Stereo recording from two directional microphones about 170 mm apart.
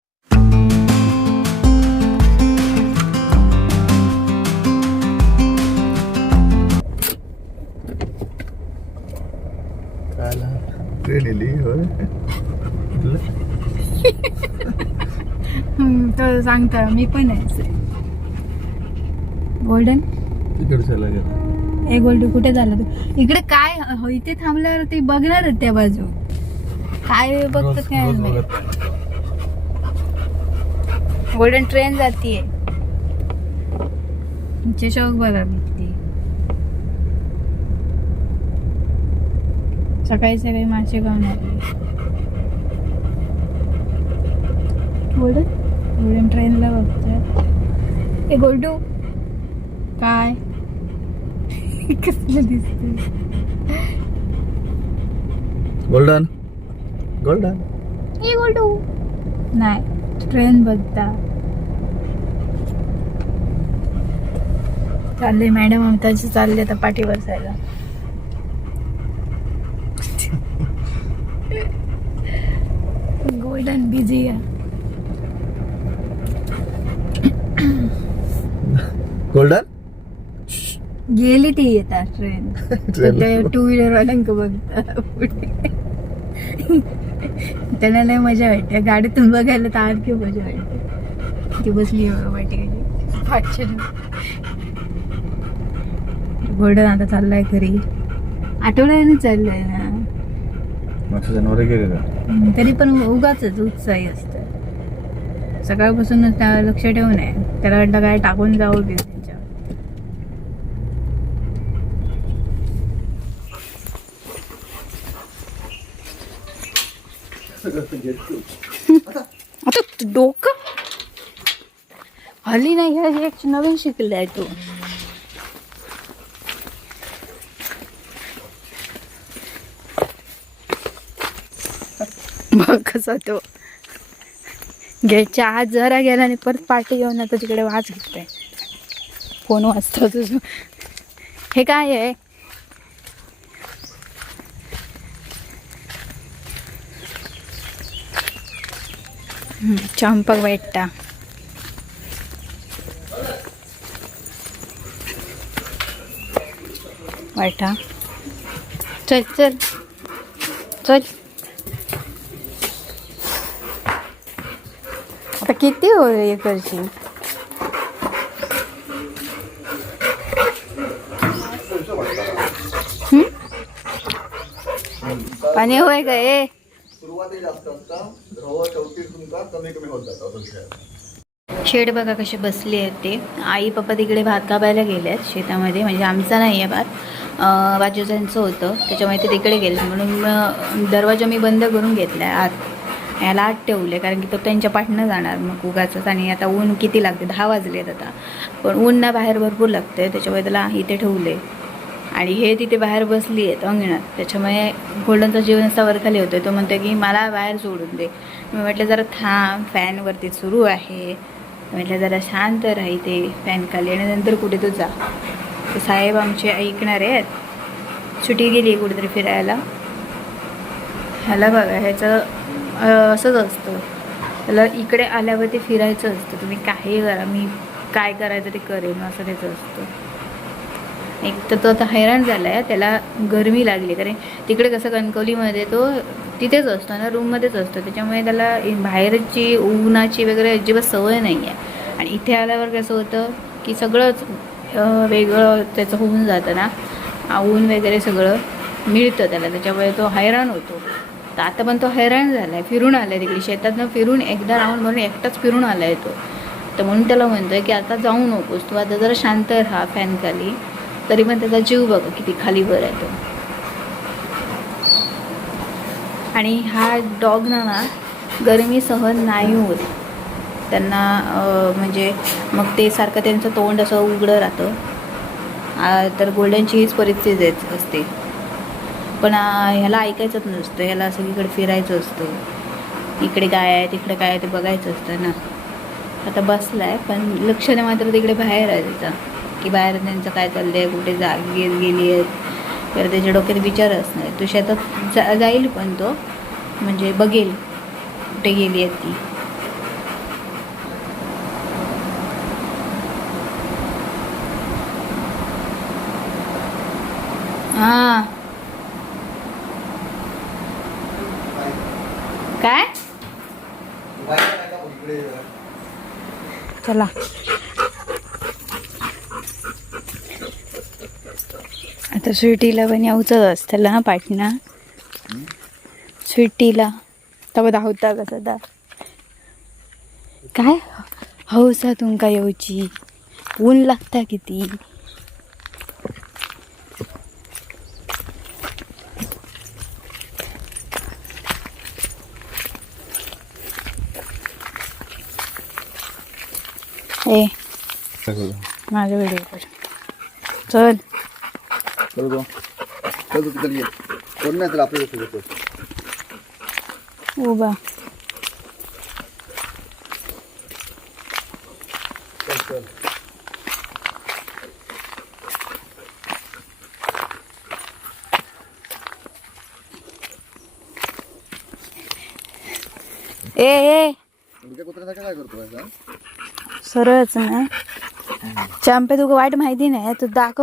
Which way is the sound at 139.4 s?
25° left (ahead or behind).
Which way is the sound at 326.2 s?
5° right (ahead or behind).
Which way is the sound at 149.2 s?
Centre (ahead or behind).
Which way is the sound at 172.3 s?
Centre (ahead or behind).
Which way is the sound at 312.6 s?
5° left (ahead or behind).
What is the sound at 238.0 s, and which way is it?
A woman's voice, 10° right (ahead or behind).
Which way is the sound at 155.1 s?
10° right (ahead or behind).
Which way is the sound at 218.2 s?
15° right (ahead or behind).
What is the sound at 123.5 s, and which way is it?
Speech, 20° right (ahead or behind).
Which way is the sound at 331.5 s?
Centre (ahead or behind).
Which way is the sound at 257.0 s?
5° left (ahead or behind).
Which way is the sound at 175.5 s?
5° left (ahead or behind).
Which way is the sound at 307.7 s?
Centre (ahead or behind).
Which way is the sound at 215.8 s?
Centre (ahead or behind).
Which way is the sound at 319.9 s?
5° right (ahead or behind).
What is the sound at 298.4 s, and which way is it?
A woman's voice, centre (ahead or behind).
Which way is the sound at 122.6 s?
20° right (ahead or behind).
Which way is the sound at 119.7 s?
Centre (ahead or behind).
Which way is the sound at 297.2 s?
Centre (ahead or behind).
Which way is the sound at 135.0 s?
5° right (ahead or behind).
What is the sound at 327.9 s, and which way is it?
A woman's voice, 35° right (ahead or behind).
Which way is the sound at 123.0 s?
5° left (ahead or behind).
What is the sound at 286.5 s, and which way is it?
A woman's voice, 10° left (ahead or behind).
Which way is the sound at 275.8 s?
Centre (ahead or behind).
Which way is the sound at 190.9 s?
Centre (ahead or behind).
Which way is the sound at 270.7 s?
5° left (ahead or behind).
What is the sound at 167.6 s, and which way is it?
Dog, 15° right (ahead or behind).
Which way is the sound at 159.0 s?
Centre (ahead or behind).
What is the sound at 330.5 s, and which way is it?
Speech, 15° left (ahead or behind).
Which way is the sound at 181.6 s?
Centre (ahead or behind).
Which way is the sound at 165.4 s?
10° right (ahead or behind).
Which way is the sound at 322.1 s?
5° right (ahead or behind).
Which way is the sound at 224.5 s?
5° right (ahead or behind).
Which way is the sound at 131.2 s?
Centre (ahead or behind).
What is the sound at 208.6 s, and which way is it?
Speech, 5° right (ahead or behind).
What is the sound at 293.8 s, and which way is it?
A woman's voice, centre (ahead or behind).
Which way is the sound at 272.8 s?
5° left (ahead or behind).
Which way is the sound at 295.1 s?
Centre (ahead or behind).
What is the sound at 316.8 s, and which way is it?
Dog, 15° left (ahead or behind).